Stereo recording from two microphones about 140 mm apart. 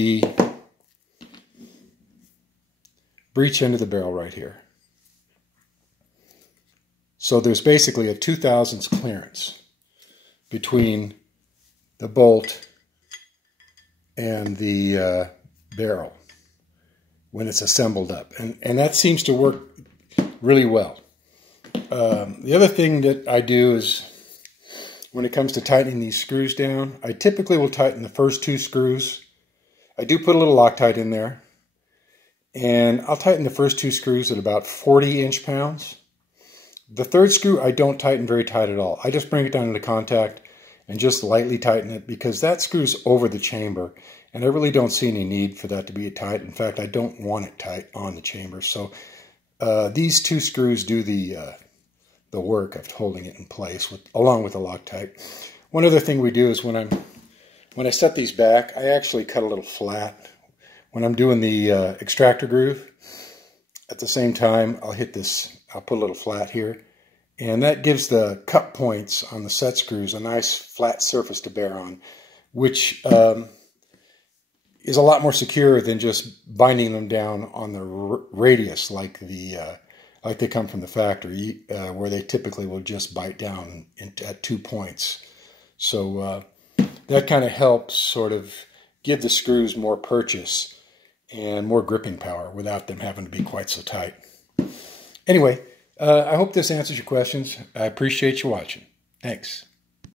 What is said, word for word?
the breech end of the barrel right here. So there's basically a two thousandths clearance between the bolt and the uh, barrel when it's assembled up. And, and that seems to work really well. Um, the other thing that I do is when it comes to tightening these screws down, I typically will tighten the first two screws. I do put a little Loctite in there. And I'll tighten the first two screws at about forty inch pounds. The third screw I don't tighten very tight at all. I just bring it down into contact and just lightly tighten it because that screws over the chamber. And I really don't see any need for that to be tight. In fact, I don't want it tight on the chamber. So uh, these two screws do the, uh, the work of holding it in place with, along with the Loctite. One other thing we do is when, I'm, when I set these back, I actually cut a little flat. When I'm doing the uh, extractor groove, at the same time, I'll hit this, I'll put a little flat here, and that gives the cup points on the set screws a nice flat surface to bear on, which um, is a lot more secure than just binding them down on the r radius like the uh, like they come from the factory, uh, where they typically will just bite down in, at two points. So uh, that kind of helps sort of give the screws more purchase and more gripping power without them having to be quite so tight. Anyway, uh, I hope this answers your questions. I appreciate you watching. Thanks.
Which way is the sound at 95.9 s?
15° left (ahead or behind).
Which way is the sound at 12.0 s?
25° left (ahead or behind).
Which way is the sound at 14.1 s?
20° left (ahead or behind).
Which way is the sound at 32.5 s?
20° left (ahead or behind).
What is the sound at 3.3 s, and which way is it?
Speech, 25° left (ahead or behind).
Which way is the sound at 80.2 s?
30° left (ahead or behind).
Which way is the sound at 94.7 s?
40° left (ahead or behind).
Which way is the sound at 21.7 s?
45° left (ahead or behind).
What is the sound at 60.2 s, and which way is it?
Speech, 20° left (ahead or behind).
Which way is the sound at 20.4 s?
35° left (ahead or behind).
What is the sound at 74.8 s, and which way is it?
Speech, 25° left (ahead or behind).